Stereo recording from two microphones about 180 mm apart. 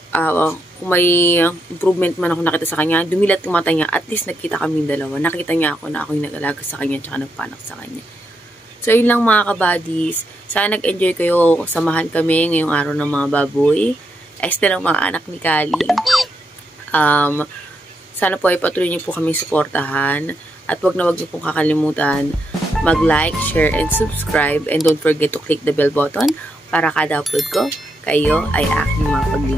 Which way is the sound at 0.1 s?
10° left (ahead or behind).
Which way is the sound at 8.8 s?
10° left (ahead or behind).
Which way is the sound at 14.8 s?
5° left (ahead or behind).